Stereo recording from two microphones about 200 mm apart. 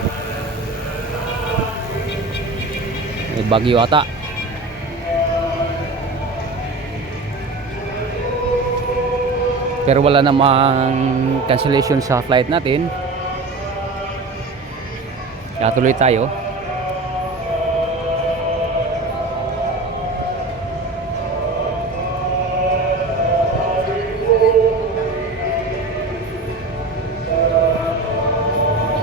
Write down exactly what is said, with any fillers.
May bagyo ata. Pero wala namang cancellation sa flight natin. Kaya tuloy tayo.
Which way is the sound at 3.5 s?
25° right (ahead or behind).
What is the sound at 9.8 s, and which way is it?
Speech, 30° right (ahead or behind).